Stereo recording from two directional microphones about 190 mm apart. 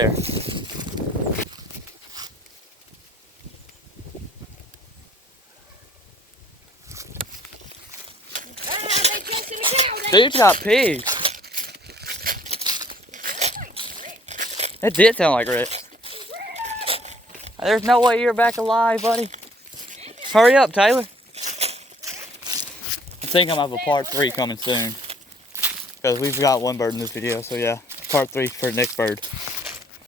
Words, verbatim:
there. Dude's got pigs. It did sound like Rick. There's no way you're back alive, buddy. Hurry up, Taylor. I think I'm gonna have a part three coming soon. Because we've got one bird in this video, so yeah. Part three for the next bird.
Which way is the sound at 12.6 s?
20° right (ahead or behind).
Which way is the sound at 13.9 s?
45° right (ahead or behind).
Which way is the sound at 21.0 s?
35° right (ahead or behind).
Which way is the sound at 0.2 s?
30° right (ahead or behind).